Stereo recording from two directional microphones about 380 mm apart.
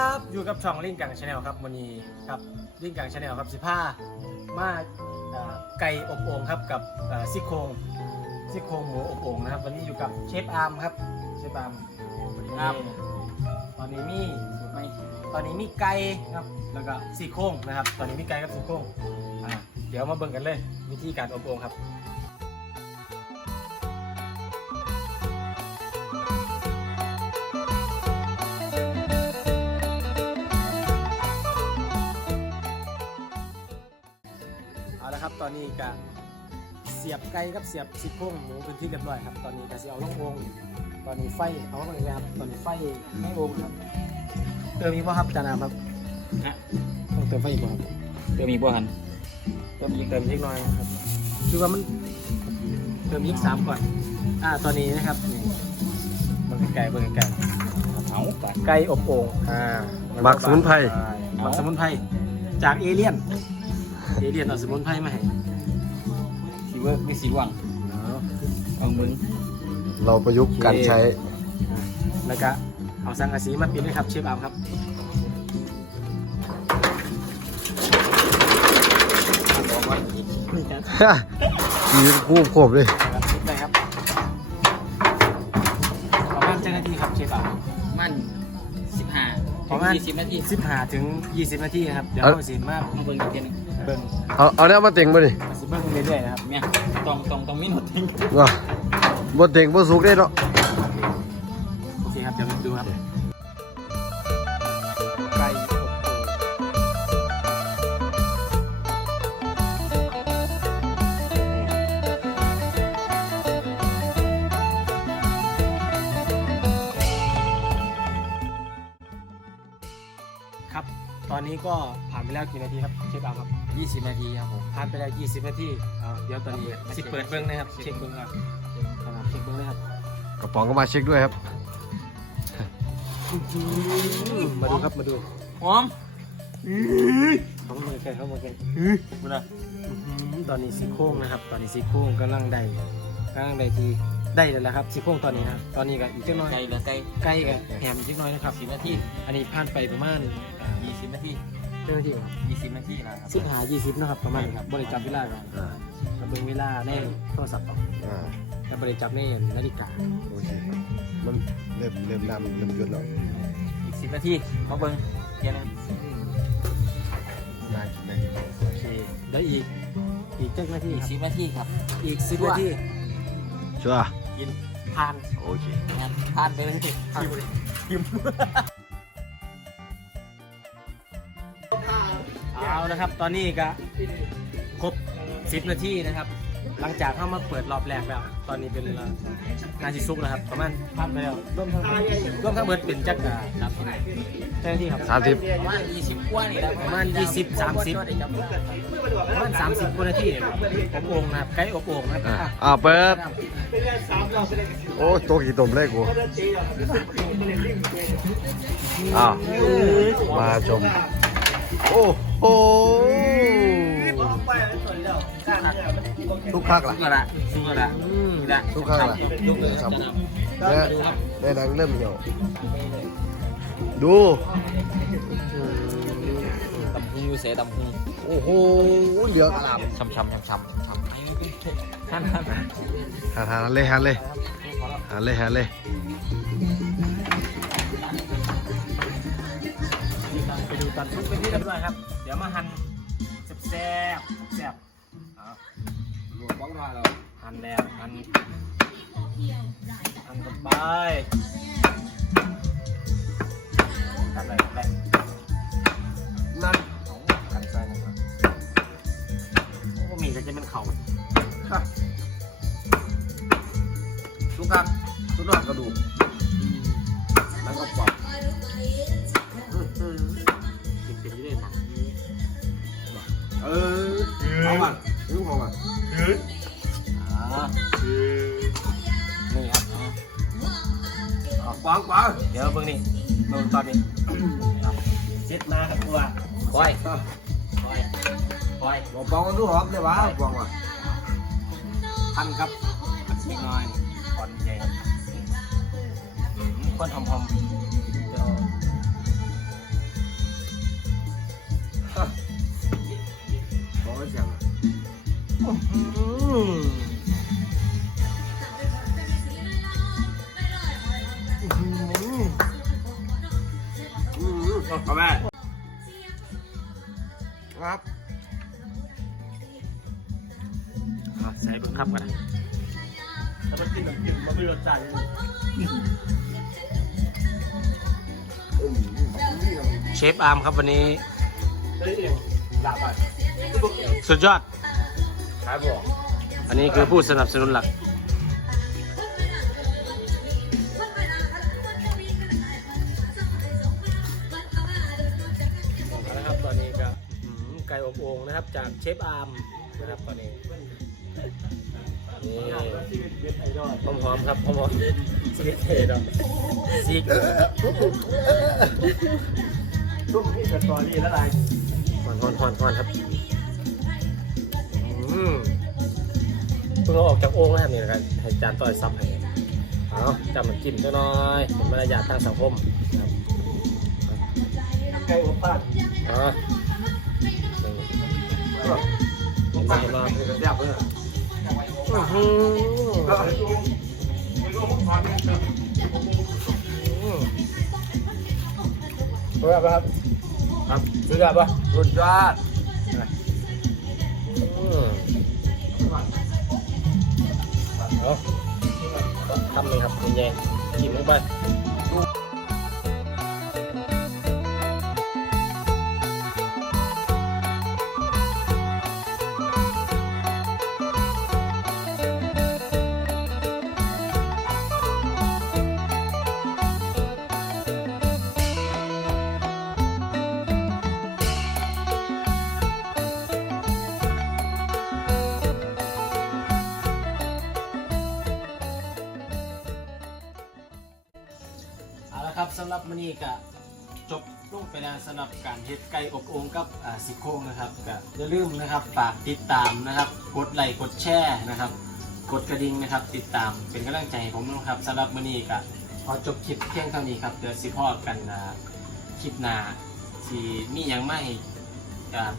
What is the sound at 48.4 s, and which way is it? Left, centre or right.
Speech, right.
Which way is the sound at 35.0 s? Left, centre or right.
Centre.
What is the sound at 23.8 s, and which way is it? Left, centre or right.
Music, centre.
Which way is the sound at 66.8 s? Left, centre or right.
Centre.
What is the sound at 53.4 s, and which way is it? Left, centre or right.
Speech, centre.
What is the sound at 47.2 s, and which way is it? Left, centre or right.
Speech, centre.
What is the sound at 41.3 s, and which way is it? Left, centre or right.
Speech, centre.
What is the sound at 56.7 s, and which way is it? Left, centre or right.
Speech, centre.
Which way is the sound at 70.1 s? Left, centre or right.
Centre.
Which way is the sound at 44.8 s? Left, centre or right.
Centre.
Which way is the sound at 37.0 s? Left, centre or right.
Centre.